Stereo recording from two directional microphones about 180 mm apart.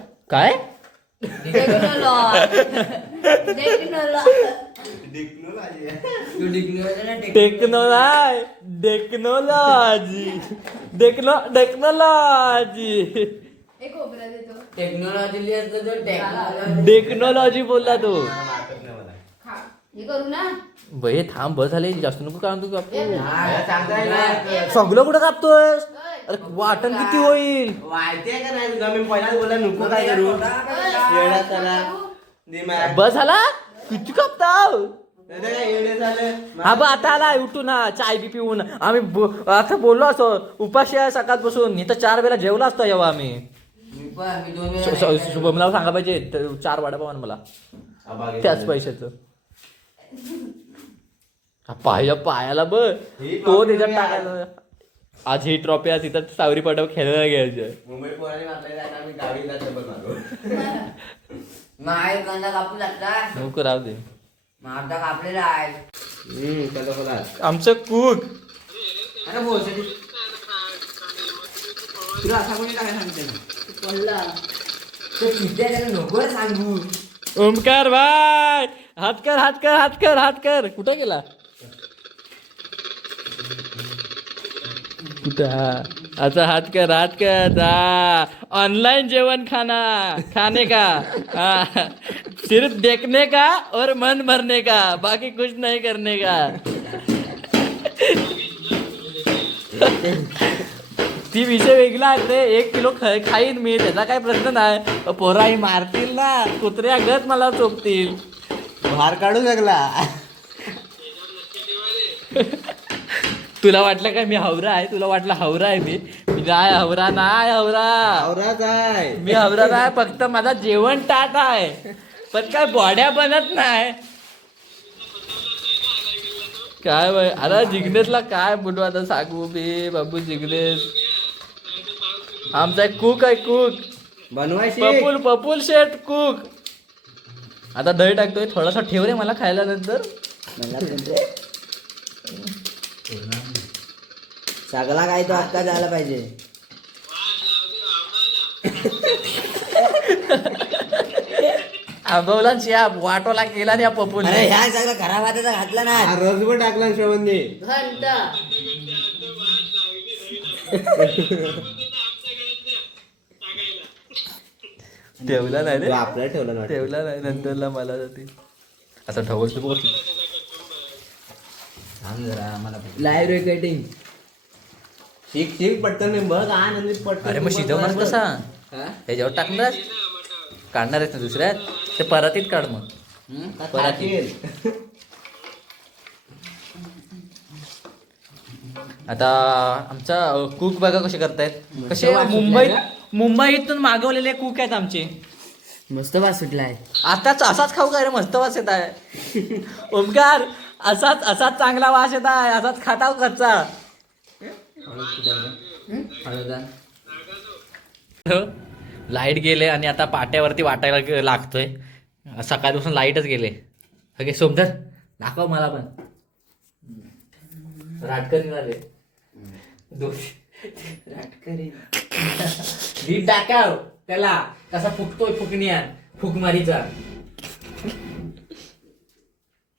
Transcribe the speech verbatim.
काय technology technology techno technology technology technology बोलला तो. हे करू ना भाई थांब बस झाले जास्त नको काम तू कापतो सगळं कुठं कापतोय अरे वाटण किती होईल वाटते का नाही तुला मी पहिलाच बोलला नको काय करू येडा चला बस झाला किती कापताव हा बा आता आला उठू ना चाय बी पिऊन आम्ही आता बोललो असो उपाशी आहे सकाळपासून इथं चार वेळा जेवला असतो जेव्हा आम्ही शुभमला सांगा पाहिजे चार वडापाव मला त्याच पैशाचं पाया पायाला ब तो त्याच्यात टाकायला आज ही ट्रॉफी आहे तिथं सावरी पटाव खेळायला घ्यायचं मुंबई पोरांनी आम्ही गावी नाही कांदा कापू लागता नको राहू दे माझा कापलेला आहे आमचं कुक अरे बोलते तुला असा कोणी काय सांगते पडला तो चित्त्या नको सांगू ओमकार भाई हात कर हात कर हात कर हात कर कुठं गेला कुठं हा आता हात कर हात कर ऑनलाइन जेवण खाना खाने का हाँ सिर्फ देखने का और मन भरने का बाकी कुछ नहीं करने का ती विषय वेगळा आहे रे एक किलो ख खाईन मी त्याचा काही प्रश्न नाही पोराही मारतील ना कुत्र्या गत मला चोपतील बाहेर काढू लागला तुला वाटलं काय मी हवरा आहे तुला वाटलं हवरा आहे मी मी नाही हवरा नाही हवरा हवराच आहे मी हवरा नाही फक्त माझा जेवण टाट आहे पण काय बॉड्या बनत नाही काय बाय अरे जिग्नेशला काय बोलू आता सांगू मी बाबू जिग्नेश आमचा एक कुक आहे कुक बनवायची पपुल पपुल शेट कुक आता दही टाकतोय थोडासा ठेव रे मला खायला नंतर सगळा काय तो अक्का झाला पाहिजे आबवला चिया वाटोला केला त्या पपुल ह्या सगळं खराब हाताचा घातला ना रसभर टाकला श्रवणने ठेवला नाही रे आपला ठेवला नाही ठेवला नाही नंतरला मला जाते आता ढवळतो बघ थांब जरा आम्हाला लाईव्ह रेकॉर्डिंग शिक शिक पटकन बघ आनंदी पटकन अरे मग शिजवणार कसा ह्याच्यावर टाकणार काढणार आहेस ना दुसऱ्यात ते परातीत काढ मग परातीत आता आमचा कुक बघा कसे करतायत कसे मुंबईत मुंबईतून मागवलेले कुक आहेत आमचे मस्त वास सुटलाय आताच असाच खाऊ काय रे मस्त वास येत आहे ओमकार असाच असाच चांगला वास येत आहे असाच खाताव कच्चा लाईट गेले आणि आता पाट्यावरती वाटायला लागतोय सकाळपासून लाईटच गेले ओके सोमधर दाखव मला पण राटकरी झाले राटकरी नीट टाकाव त्याला कसा फुकतोय फुकण्यात फुकमारीचा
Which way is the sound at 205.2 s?
5° right (ahead or behind).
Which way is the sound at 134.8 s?
5° left (ahead or behind).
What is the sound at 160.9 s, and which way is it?
Speech, 30° right (ahead or behind).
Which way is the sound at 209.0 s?
Centre (ahead or behind).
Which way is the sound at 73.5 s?
20° left (ahead or behind).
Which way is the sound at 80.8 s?
25° left (ahead or behind).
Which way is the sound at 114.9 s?
10° right (ahead or behind).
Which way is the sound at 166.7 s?
Centre (ahead or behind).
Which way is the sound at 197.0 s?
Centre (ahead or behind).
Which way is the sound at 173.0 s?
50° right (ahead or behind).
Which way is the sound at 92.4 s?
5° left (ahead or behind).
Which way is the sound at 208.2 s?
5° left (ahead or behind).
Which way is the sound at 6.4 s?
70° left (ahead or behind).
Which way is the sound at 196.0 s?
40° right (ahead or behind).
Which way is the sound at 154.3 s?
25° right (ahead or behind).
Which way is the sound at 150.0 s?
5° left (ahead or behind).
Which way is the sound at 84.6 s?
10° left (ahead or behind).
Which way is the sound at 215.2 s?
55° right (ahead or behind).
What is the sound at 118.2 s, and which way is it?
Speech, 40° right (ahead or behind).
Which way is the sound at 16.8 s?
5° left (ahead or behind).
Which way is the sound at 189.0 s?
5° left (ahead or behind).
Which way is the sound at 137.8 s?
Centre (ahead or behind).